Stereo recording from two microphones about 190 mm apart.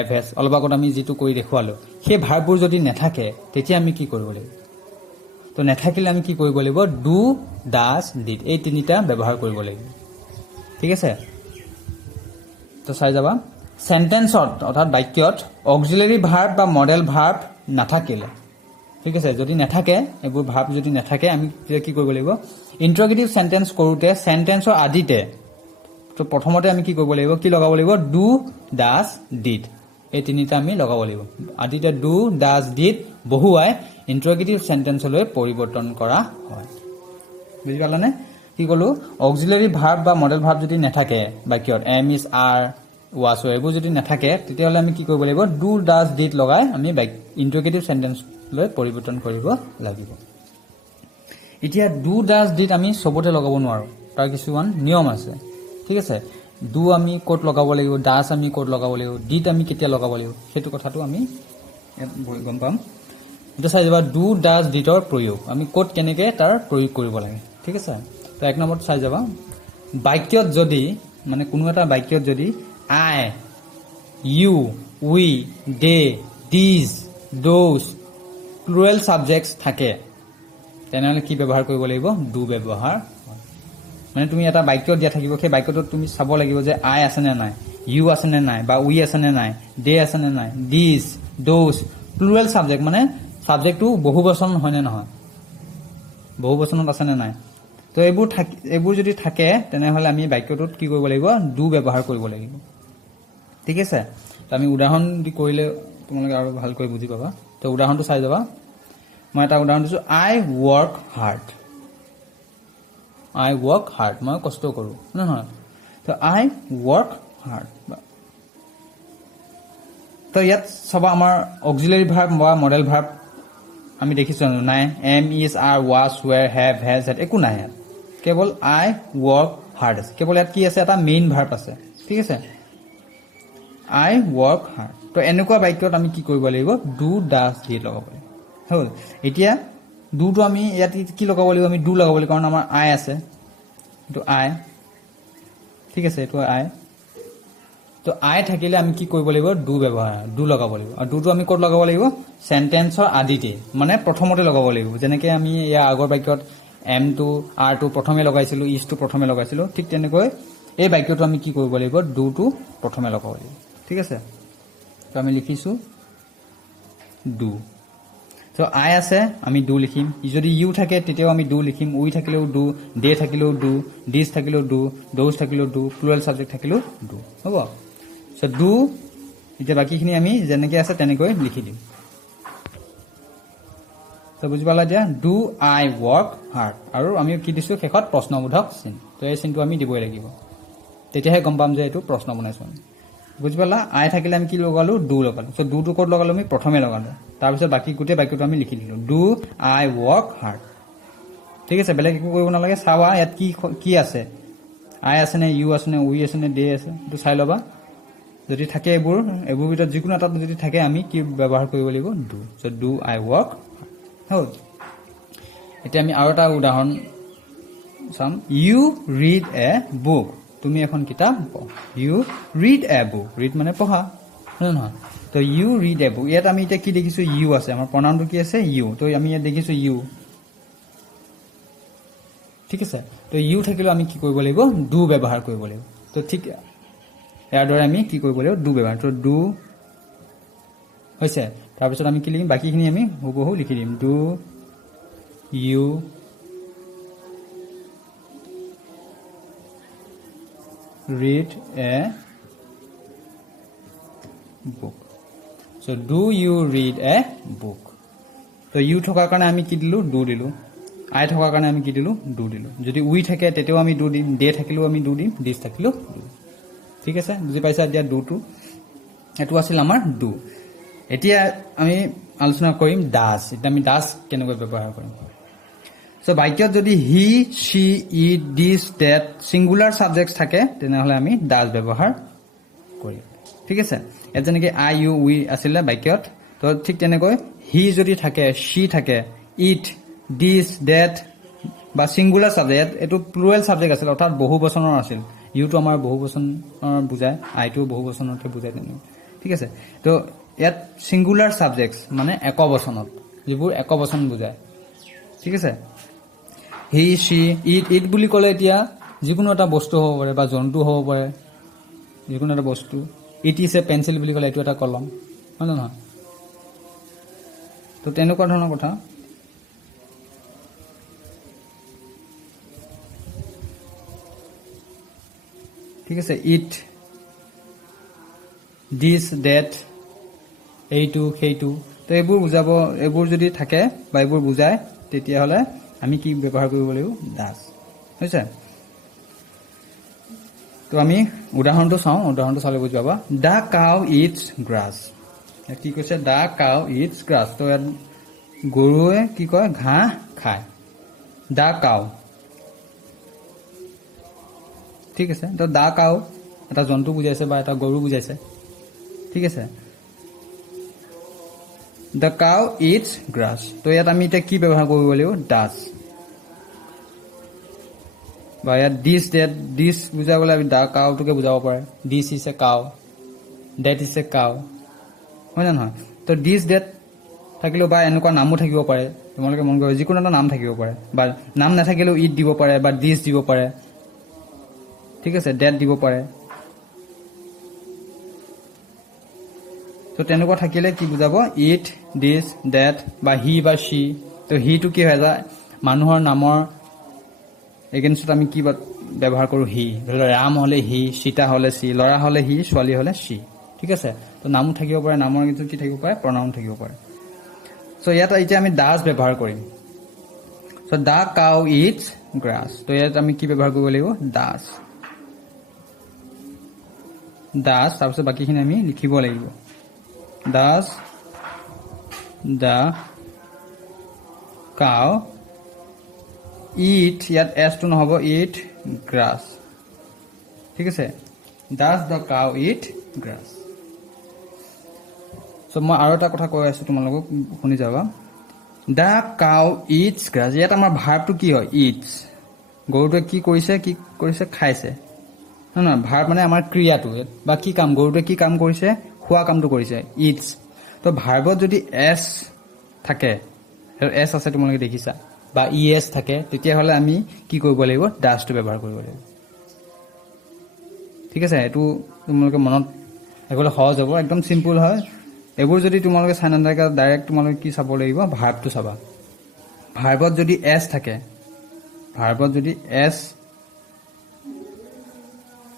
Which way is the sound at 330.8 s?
35° left (ahead or behind).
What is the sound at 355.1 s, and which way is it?
Speech, 50° left (ahead or behind).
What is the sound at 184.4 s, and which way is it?
A man's voice, 40° left (ahead or behind).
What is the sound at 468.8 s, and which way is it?
A man's voice, 40° left (ahead or behind).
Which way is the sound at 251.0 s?
40° left (ahead or behind).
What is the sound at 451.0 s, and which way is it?
A man's voice, 50° left (ahead or behind).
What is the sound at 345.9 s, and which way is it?
Speech, 45° left (ahead or behind).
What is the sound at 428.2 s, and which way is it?
A man's voice, 45° left (ahead or behind).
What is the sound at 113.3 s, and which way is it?
A man's voice, 35° left (ahead or behind).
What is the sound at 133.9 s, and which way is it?
Speech, 45° left (ahead or behind).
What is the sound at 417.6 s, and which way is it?
Speech, 50° left (ahead or behind).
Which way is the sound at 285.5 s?
50° left (ahead or behind).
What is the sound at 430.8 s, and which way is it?
A man's voice, 50° left (ahead or behind).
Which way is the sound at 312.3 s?
35° left (ahead or behind).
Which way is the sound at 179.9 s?
40° left (ahead or behind).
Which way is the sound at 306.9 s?
45° left (ahead or behind).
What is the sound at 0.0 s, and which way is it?
Speech, 35° left (ahead or behind).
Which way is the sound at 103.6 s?
40° left (ahead or behind).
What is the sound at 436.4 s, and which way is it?
A man's voice, 50° left (ahead or behind).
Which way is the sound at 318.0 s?
45° left (ahead or behind).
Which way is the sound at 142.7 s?
40° left (ahead or behind).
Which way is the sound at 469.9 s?
50° left (ahead or behind).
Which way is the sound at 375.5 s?
50° left (ahead or behind).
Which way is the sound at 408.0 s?
50° left (ahead or behind).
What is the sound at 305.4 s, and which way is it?
Speech, 50° left (ahead or behind).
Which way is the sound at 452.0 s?
50° left (ahead or behind).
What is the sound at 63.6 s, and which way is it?
A man's voice, 35° left (ahead or behind).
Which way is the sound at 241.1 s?
35° left (ahead or behind).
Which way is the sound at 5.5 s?
40° left (ahead or behind).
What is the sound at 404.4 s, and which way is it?
Speech, 40° left (ahead or behind).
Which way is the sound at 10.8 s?
40° left (ahead or behind).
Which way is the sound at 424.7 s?
50° left (ahead or behind).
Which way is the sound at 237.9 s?
40° left (ahead or behind).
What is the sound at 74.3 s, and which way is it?
A man's voice, 35° left (ahead or behind).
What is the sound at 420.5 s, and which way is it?
Speech, 50° left (ahead or behind).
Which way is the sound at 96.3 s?
35° left (ahead or behind).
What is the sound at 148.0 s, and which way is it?
A man's voice, 40° left (ahead or behind).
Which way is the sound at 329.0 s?
50° left (ahead or behind).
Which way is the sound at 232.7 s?
35° left (ahead or behind).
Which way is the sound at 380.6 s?
45° left (ahead or behind).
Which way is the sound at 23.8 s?
35° left (ahead or behind).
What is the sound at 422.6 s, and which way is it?
Speech, 50° left (ahead or behind).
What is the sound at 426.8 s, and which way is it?
Speech, 45° left (ahead or behind).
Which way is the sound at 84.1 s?
40° left (ahead or behind).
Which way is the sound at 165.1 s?
30° left (ahead or behind).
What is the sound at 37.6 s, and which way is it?
A man's voice, 40° left (ahead or behind).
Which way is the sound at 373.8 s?
35° left (ahead or behind).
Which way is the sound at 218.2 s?
45° left (ahead or behind).